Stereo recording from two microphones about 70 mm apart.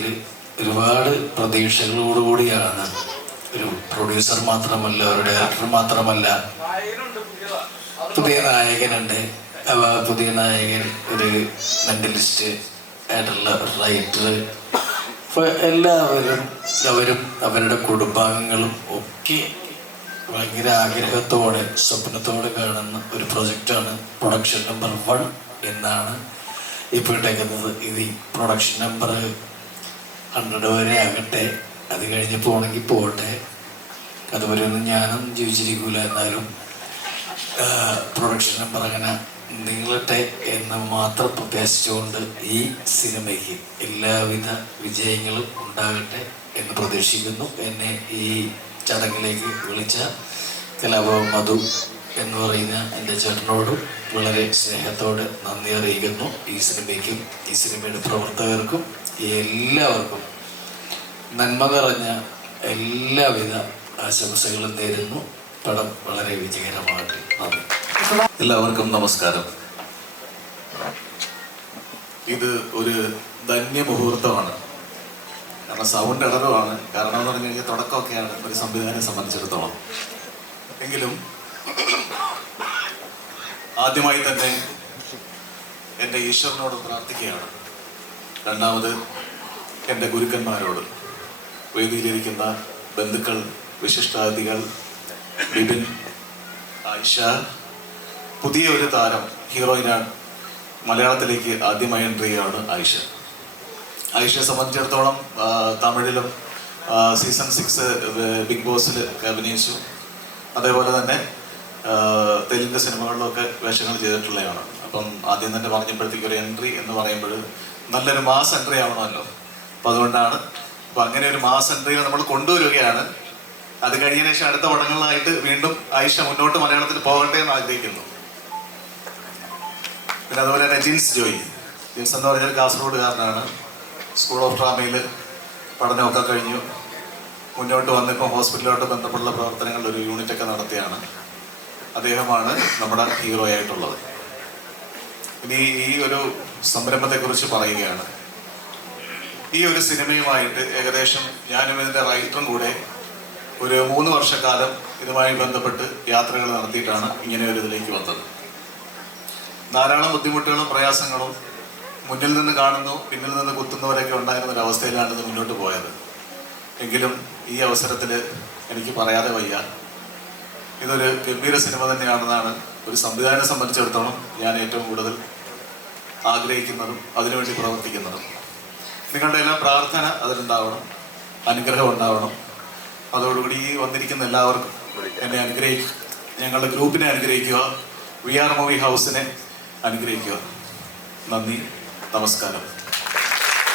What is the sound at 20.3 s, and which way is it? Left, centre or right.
A man's voice, right.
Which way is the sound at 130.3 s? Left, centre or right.
Right.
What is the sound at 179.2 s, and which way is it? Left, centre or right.
Speech, right.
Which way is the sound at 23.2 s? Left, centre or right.
Right.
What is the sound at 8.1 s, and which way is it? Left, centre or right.
A man's voice, right.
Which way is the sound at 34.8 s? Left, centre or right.
Right.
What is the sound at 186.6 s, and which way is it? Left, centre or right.
Speech, right.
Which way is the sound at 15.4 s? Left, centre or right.
Right.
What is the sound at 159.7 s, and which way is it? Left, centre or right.
A man's voice, right.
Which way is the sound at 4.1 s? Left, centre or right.
Right.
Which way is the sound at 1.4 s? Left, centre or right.
Right.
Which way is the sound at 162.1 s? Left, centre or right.
Right.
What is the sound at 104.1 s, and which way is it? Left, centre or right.
Speech, right.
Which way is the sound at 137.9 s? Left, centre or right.
Right.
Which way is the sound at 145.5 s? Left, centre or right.
Right.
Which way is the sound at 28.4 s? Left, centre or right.
Right.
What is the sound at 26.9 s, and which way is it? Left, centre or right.
A man's voice, right.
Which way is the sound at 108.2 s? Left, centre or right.
Right.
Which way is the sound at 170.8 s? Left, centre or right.
Right.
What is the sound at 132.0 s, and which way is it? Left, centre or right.
Speech, right.